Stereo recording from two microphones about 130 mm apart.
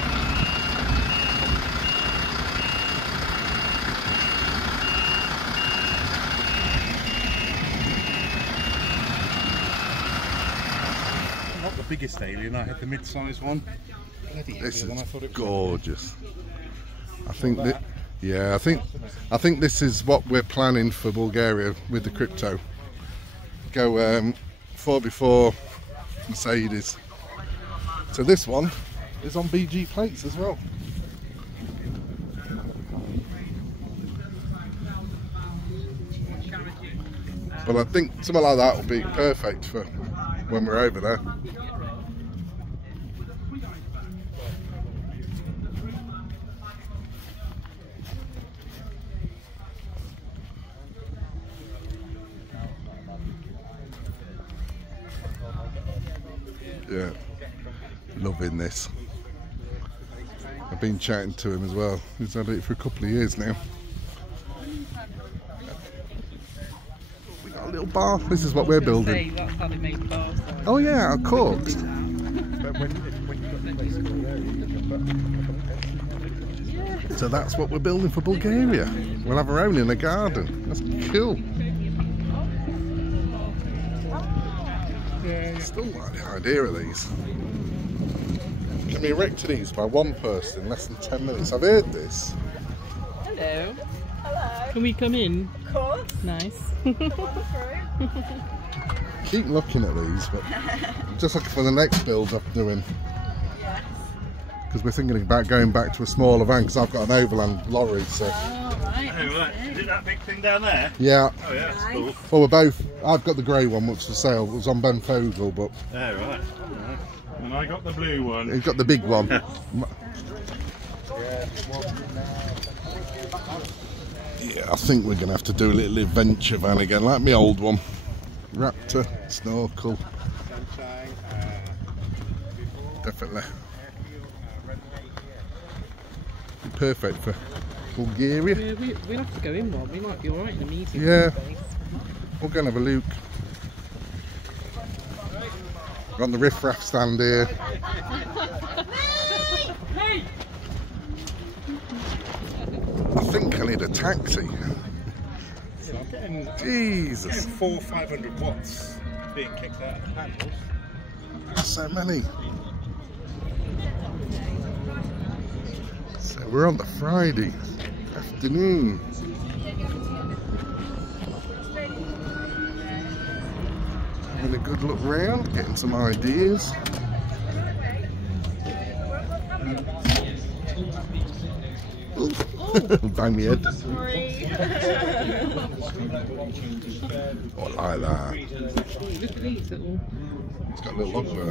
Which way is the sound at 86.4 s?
10° right (ahead or behind).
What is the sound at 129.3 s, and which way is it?
Speech, 80° right.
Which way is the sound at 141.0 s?
15° right (ahead or behind).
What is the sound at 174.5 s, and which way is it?
Speech, 20° right (ahead or behind).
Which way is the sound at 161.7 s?
35° right (ahead or behind).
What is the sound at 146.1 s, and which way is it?
Speech, 20° right (ahead or behind).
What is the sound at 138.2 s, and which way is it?
Speech, 25° right (ahead or behind).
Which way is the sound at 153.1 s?
15° right (ahead or behind).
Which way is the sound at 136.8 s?
15° right (ahead or behind).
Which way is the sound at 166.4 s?
25° right (ahead or behind).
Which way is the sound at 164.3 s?
5° left (ahead or behind).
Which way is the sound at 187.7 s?
10° right (ahead or behind).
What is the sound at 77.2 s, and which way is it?
Speech, 10° right (ahead or behind).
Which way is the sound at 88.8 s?
10° right (ahead or behind).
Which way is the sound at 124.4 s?
50° right (ahead or behind).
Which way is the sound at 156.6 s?
15° right (ahead or behind).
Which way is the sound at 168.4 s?
25° right (ahead or behind).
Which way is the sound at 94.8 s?
85° left.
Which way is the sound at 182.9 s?
15° right (ahead or behind).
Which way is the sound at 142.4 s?
15° right (ahead or behind).